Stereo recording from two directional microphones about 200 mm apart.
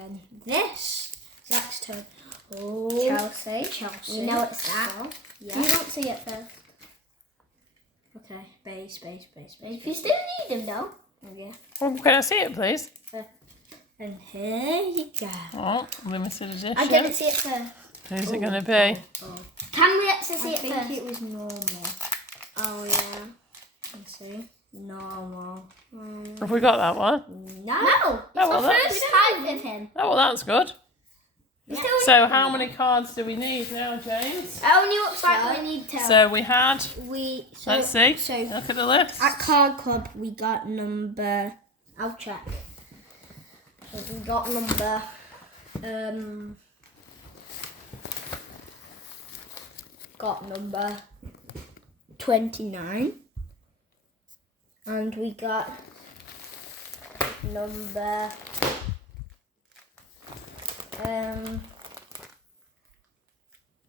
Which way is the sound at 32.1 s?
10° left (ahead or behind).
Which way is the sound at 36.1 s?
20° left (ahead or behind).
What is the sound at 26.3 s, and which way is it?
Speech, centre (ahead or behind).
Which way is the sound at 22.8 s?
15° right (ahead or behind).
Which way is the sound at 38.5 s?
20° left (ahead or behind).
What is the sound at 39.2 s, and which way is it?
A woman's voice, 50° right (ahead or behind).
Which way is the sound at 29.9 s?
5° left (ahead or behind).